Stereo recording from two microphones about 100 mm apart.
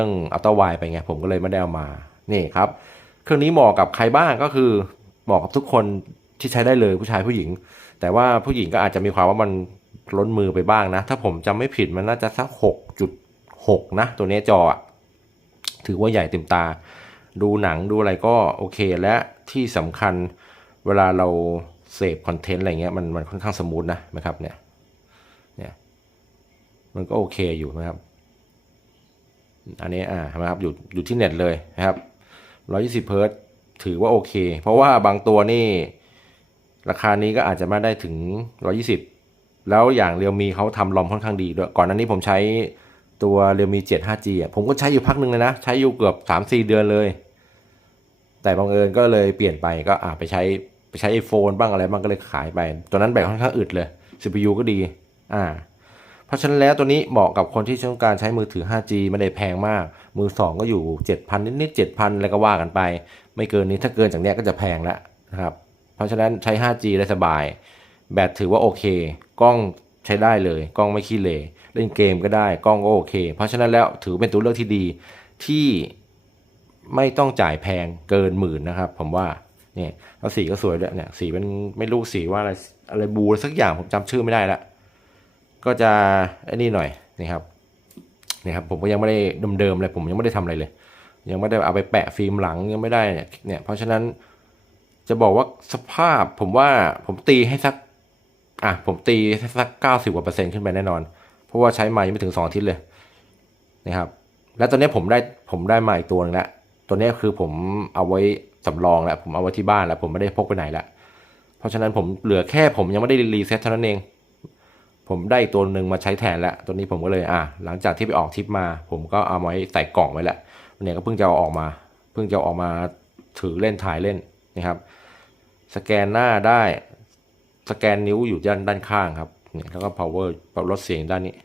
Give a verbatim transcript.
อัลตร้าไวด์ไปไงผมก็เลยไม่ได้เอามานี่ครับเครื่องนี้เหมาะกับใครบ้างก็คือเหมาะกับทุกคนที่ใช้ได้เลยผู้ชายผู้หญิงแต่ว่าผู้หญิงก็อาจจะมีความว่ามันล้นมือไปบ้างนะถ้าผมจำไม่ผิดมันน่าจะสัก หกจุดหก นะตัวนี้จอถือว่าใหญ่เต็มตาดูหนังดูอะไรก็โอเคและที่สำคัญเวลาเราเสพคอนเทนต์อะไรเงี้ยมันมันค่อนข้างสมูทนะนะครับเนี่ยเนี่ยมันก็โอเคอยู่นะครับอันนี้อ่านะครับอยู่อยู่ที่เน็ตเลยนะครับหนึ่งร้อยยี่สิบเฮิร์ตซ์ถือว่าโอเคเพราะว่าบางตัวนี่ราคานี้ก็อาจจะไม่ได้ถึงหนึ่งร้อยยี่สิบแล้วอย่างเรียวมีเขาทำลอมค่อนข้างดีด้วยก่อนหน้านี้ผมใช้ตัวเรียวมี เจ็ด ห้าจี อ่ะผมก็ใช้อยู่พักนึงเลยนะใช้อยู่เกือบ สามสี่เดือนเลยแต่บังเอิญก็เลยเปลี่ยนไปก็อ่าไปใช้ไปใช้ iPhone บ้างอะไรบ้างก็เลยขายไปตัวนั้นแบตค่อนข้างอึดเลย ซี พี ยู ก็ดีอ่าเพราะฉะนั้นแล้วตัวนี้เหมาะกับคนที่ต้องการใช้มือถือ ห้าจี ไม่ได้แพงมากมือสองก็อยู่ เจ็ดพัน นิดๆ เจ็ดพัน อะไรก็ว่ากันไปไม่เกินนี้ถ้าเกินจากนี้ก็จะแพงแล้วนะครับเพราะฉะนั้นใช้ ห้าจี ได้สบายแบตถือว่าโอเคกล้องใช้ได้เลยกล้องไม่ขี้เหร่เล่นเกมก็ได้กล้องก็โอเคเพราะฉะนั้นแล้วถือเป็นตัวเลือกที่ดีที่ไม่ต้องจ่ายแพงเกินหมื่นนะครับผมว่าเนี่ยแล้วสีก็สวยด้วยเนี่ยสีเป็นไม่รู้สีว่าอะไรอะไรบูสักอย่างผมจำชื่อไม่ได้ละก็จะไอ้นี่หน่อยนี่ครับนี่ครับผมก็ยังไม่ได้เดิมๆเลยผมยังไม่ได้ทำอะไรเลยยังไม่ได้เอาไปแปะฟิล์มหลังยังไม่ได้เนี่ยเพราะฉะนั้นจะบอกว่าสภาพผมว่าผมตีให้สักอ่ะผมตีให้สักเก้าสิบกว่าเปอร์เซ็นต์ขึ้นไปแน่นอนเพราะว่าใช้มายังไม่ถึงสองอาทิตย์เลยนะครับแล้วตอนนี้ผมได้ผมได้มาอีกตัวนึงแล้วตัวนี้คือผมเอาไว้สำรองแล้วผมเอาไว้ที่บ้านแล้วผมไม่ได้พกไปไหนแล้วเพราะฉะนั้นผมเหลือแค่ผมยังไม่ได้รีเซ็ตเท่านั้นเองผมได้ตัวหนึ่งมาใช้แทนแล้วตัวนี้ผมก็เลยอ่ะหลังจากที่ไปออกทริปมาผมก็เอาไว้ใส่กล่องไว้แล้วเนี่ยก็เพิ่งจะเอาออกมาเพิ่งจะเอาออกมาถือเล่นถ่ายเล่นนะครับสแกนหน้าได้สแกนนิ้วอยู่ด้านด้านข้างครับเนี่ยแล้วก็ power ลดเสียงด้านนี้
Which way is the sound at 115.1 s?
20° right (ahead or behind).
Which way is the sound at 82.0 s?
Centre (ahead or behind).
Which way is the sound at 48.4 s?
30° right (ahead or behind).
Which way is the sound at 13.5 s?
35° right (ahead or behind).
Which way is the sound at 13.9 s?
20° right (ahead or behind).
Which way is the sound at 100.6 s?
20° right (ahead or behind).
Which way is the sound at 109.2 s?
15° left (ahead or behind).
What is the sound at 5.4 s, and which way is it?
Speech, 35° right (ahead or behind).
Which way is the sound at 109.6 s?
5° right (ahead or behind).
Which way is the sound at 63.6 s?
20° right (ahead or behind).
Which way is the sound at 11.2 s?
10° left (ahead or behind).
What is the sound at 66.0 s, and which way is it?
Speech, 10° right (ahead or behind).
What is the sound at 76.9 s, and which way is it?
Speech, 20° right (ahead or behind).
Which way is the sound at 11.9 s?
20° right (ahead or behind).